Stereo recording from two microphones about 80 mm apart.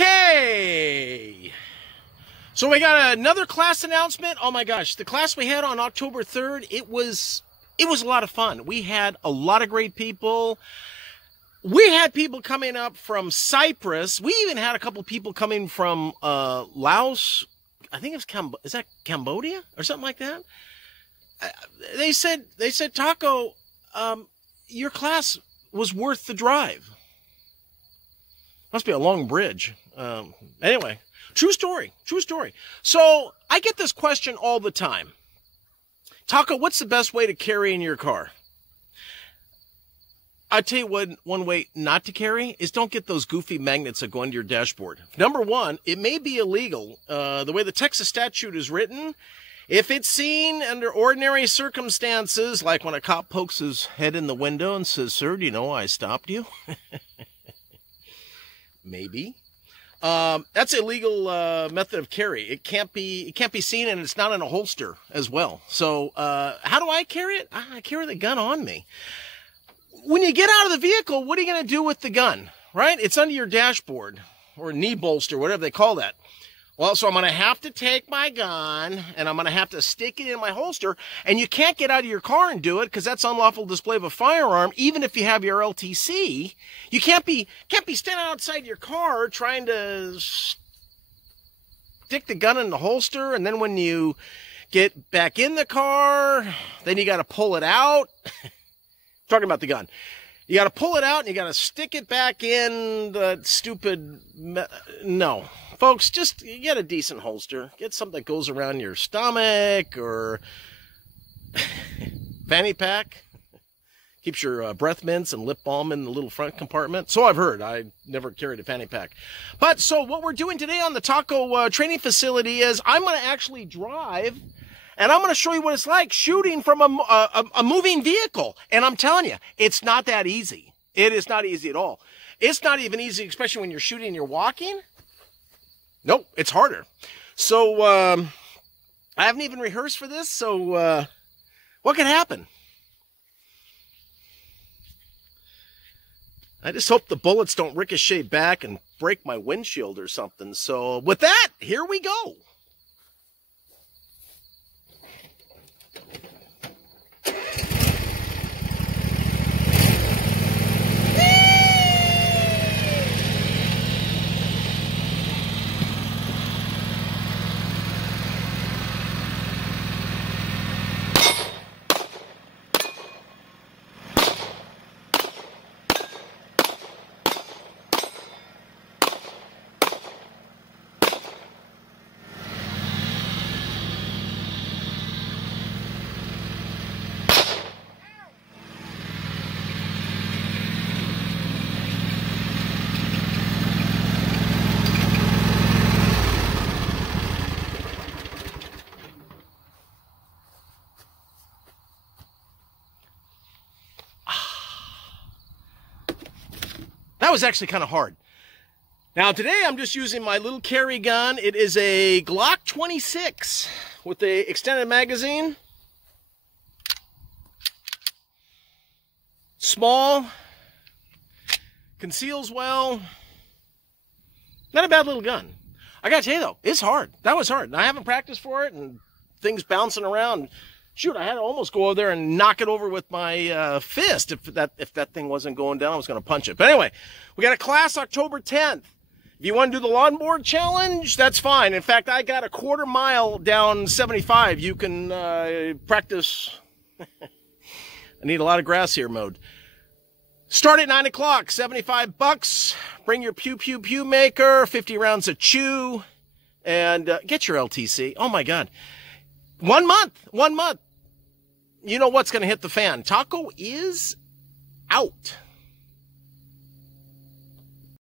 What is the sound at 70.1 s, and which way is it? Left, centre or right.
Speech, centre.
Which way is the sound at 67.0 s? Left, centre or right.
Centre.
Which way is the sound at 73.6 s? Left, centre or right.
Centre.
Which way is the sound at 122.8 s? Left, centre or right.
Right.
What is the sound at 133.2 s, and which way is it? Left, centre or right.
Speech, centre.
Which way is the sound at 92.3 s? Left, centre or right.
Centre.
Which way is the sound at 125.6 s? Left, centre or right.
Centre.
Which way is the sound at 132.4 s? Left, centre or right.
Centre.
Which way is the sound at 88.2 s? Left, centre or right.
Centre.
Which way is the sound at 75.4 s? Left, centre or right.
Centre.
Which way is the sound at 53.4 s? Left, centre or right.
Right.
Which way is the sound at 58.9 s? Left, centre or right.
Centre.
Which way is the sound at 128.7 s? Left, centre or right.
Centre.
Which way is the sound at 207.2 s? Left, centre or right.
Centre.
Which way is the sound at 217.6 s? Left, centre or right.
Right.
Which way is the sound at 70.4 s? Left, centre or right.
Centre.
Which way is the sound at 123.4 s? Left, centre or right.
Centre.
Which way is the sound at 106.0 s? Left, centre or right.
Centre.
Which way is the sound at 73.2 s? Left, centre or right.
Right.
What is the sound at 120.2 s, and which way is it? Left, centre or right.
Speech, centre.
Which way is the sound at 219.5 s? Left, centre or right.
Left.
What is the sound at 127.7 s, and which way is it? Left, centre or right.
Speech, centre.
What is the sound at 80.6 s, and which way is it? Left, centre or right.
Speech, centre.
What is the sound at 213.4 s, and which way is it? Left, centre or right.
Speech, centre.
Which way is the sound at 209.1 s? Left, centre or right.
Centre.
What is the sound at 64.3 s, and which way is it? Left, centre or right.
Speech, right.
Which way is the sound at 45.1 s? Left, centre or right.
Centre.